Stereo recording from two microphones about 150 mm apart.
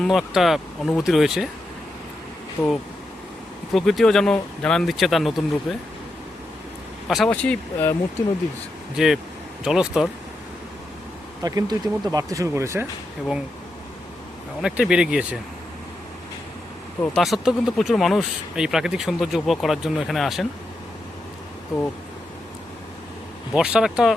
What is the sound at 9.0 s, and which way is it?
Speech, centre (ahead or behind).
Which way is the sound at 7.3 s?
10° left (ahead or behind).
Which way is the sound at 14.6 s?
5° right (ahead or behind).